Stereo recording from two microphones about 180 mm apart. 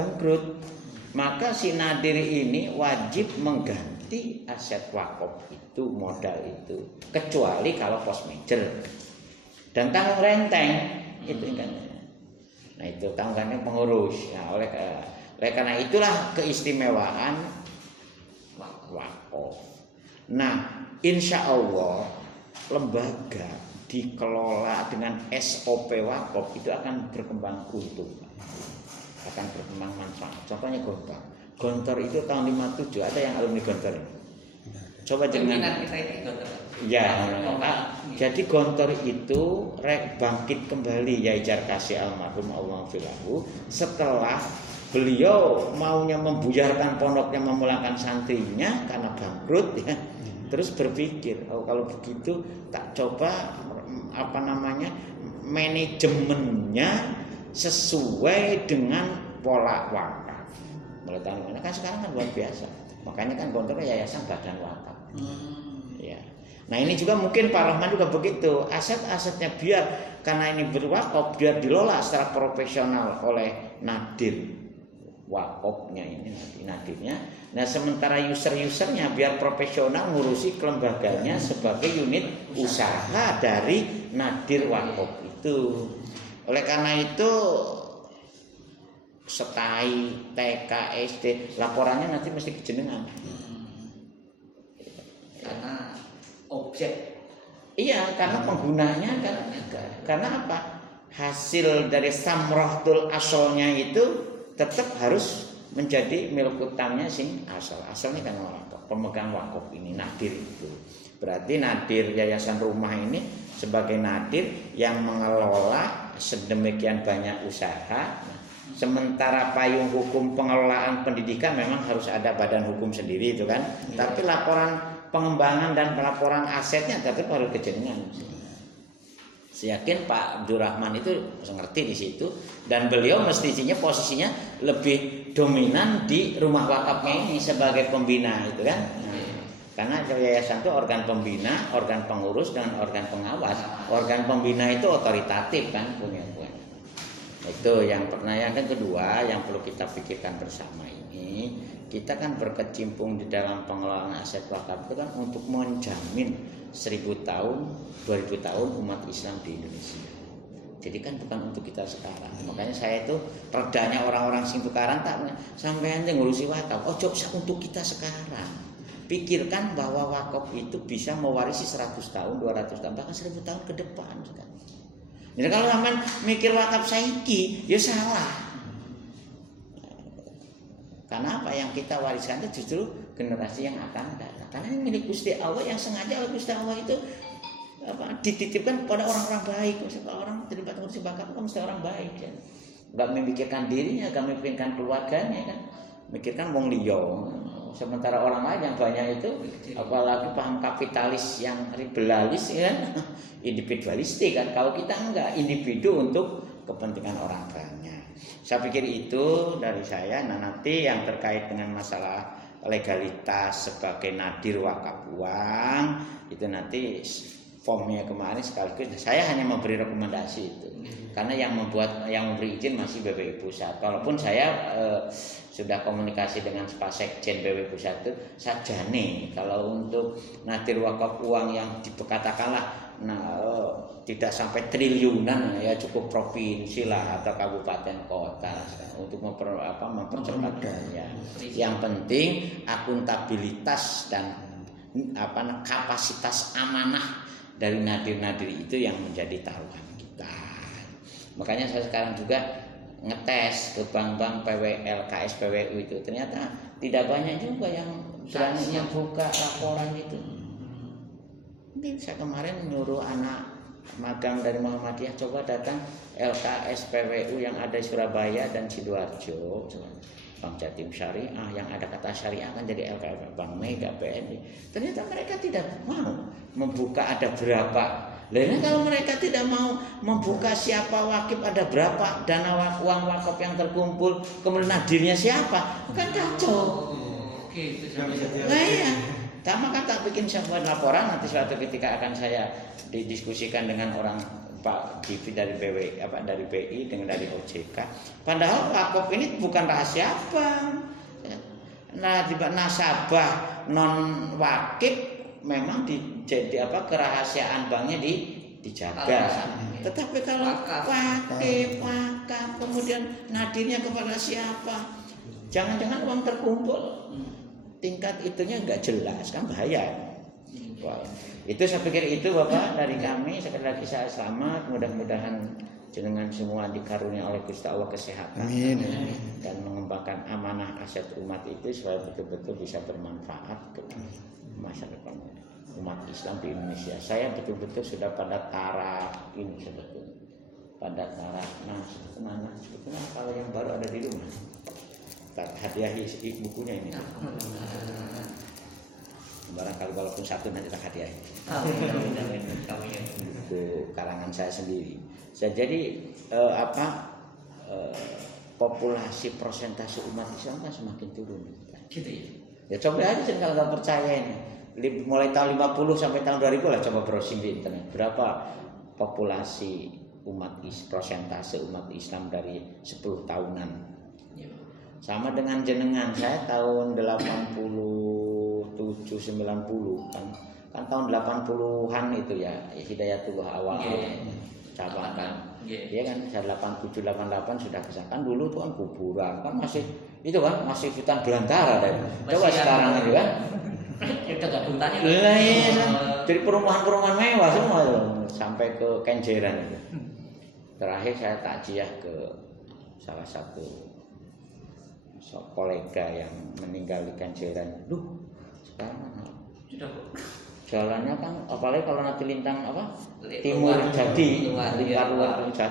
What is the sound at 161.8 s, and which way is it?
A man's voice, 55° right (ahead or behind).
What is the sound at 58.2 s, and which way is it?
A man's voice, 45° right (ahead or behind).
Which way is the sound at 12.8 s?
50° right (ahead or behind).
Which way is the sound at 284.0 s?
50° right (ahead or behind).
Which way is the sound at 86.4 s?
50° right (ahead or behind).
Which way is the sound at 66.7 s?
50° right (ahead or behind).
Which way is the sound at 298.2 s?
55° right (ahead or behind).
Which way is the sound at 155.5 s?
50° right (ahead or behind).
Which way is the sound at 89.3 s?
50° right (ahead or behind).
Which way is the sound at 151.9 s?
55° right (ahead or behind).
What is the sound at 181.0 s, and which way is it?
A man's voice, 50° right (ahead or behind).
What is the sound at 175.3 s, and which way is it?
A man's voice, 55° right (ahead or behind).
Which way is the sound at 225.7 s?
55° right (ahead or behind).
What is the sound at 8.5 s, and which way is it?
A man's voice, 50° right (ahead or behind).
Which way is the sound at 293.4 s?
55° right (ahead or behind).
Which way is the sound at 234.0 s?
55° right (ahead or behind).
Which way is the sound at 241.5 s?
55° right (ahead or behind).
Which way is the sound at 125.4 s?
55° right (ahead or behind).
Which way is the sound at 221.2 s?
55° right (ahead or behind).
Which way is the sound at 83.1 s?
50° right (ahead or behind).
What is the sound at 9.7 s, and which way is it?
A man's voice, 50° right (ahead or behind).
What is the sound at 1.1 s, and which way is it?
A man's voice, 50° right (ahead or behind).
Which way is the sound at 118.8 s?
55° right (ahead or behind).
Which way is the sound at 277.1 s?
55° right (ahead or behind).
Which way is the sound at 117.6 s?
55° right (ahead or behind).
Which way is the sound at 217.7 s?
55° right (ahead or behind).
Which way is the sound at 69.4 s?
50° right (ahead or behind).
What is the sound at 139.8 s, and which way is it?
A man's voice, 55° right (ahead or behind).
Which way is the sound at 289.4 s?
55° right (ahead or behind).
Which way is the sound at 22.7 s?
50° right (ahead or behind).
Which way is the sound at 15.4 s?
50° right (ahead or behind).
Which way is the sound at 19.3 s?
55° right (ahead or behind).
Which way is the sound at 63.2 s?
50° right (ahead or behind).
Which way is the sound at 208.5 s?
50° right (ahead or behind).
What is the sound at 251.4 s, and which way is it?
A man's voice, 55° right (ahead or behind).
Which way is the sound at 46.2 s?
45° right (ahead or behind).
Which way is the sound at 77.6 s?
50° right (ahead or behind).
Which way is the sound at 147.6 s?
55° right (ahead or behind).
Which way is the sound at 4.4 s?
50° right (ahead or behind).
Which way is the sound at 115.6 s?
50° right (ahead or behind).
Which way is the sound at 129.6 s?
50° right (ahead or behind).